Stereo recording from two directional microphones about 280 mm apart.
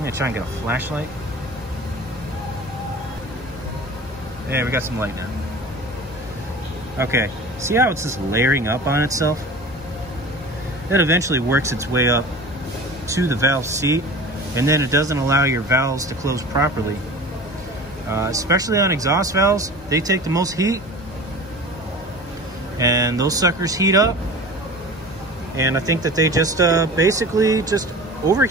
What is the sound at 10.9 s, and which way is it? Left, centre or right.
Speech, centre.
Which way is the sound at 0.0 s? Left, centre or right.
Centre.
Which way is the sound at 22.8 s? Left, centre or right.
Centre.